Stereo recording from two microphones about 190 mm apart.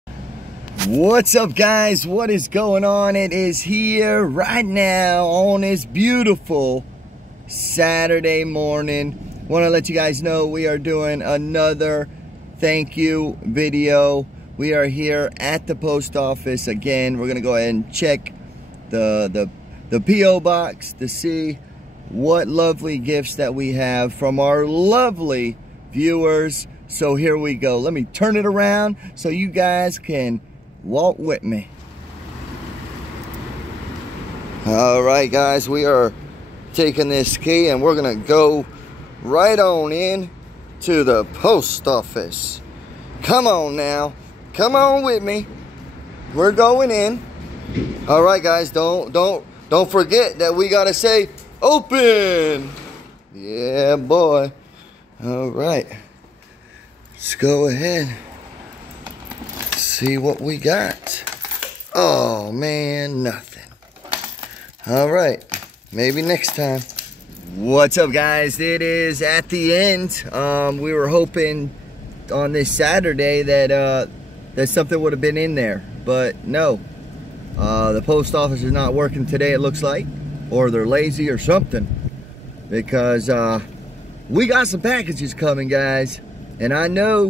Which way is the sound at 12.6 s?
5° right (ahead or behind).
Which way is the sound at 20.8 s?
55° right (ahead or behind).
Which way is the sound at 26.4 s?
55° right (ahead or behind).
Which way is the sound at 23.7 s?
5° right (ahead or behind).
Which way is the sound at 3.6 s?
10° right (ahead or behind).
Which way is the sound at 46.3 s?
20° right (ahead or behind).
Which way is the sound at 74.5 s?
5° right (ahead or behind).